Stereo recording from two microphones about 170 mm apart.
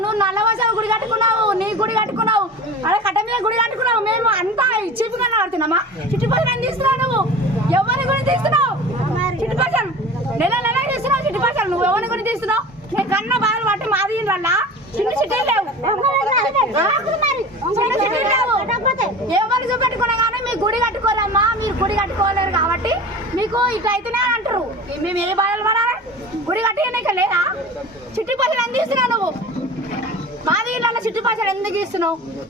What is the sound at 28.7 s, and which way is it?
Speech, 20° right (ahead or behind).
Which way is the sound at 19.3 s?
30° right (ahead or behind).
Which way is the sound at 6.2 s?
10° right (ahead or behind).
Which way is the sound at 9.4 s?
10° right (ahead or behind).